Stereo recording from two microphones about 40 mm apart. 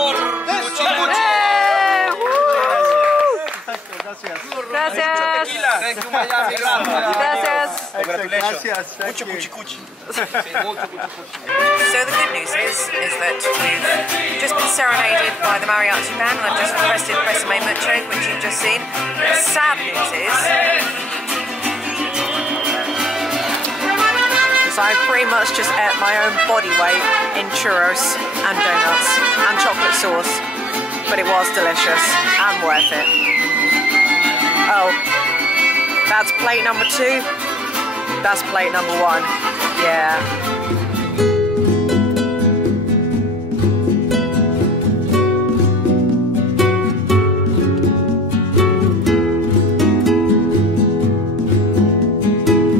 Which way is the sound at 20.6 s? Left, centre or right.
Left.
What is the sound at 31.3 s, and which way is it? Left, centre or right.
Speech, centre.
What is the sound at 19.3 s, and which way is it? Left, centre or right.
Music, centre.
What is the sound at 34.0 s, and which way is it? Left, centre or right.
Music, right.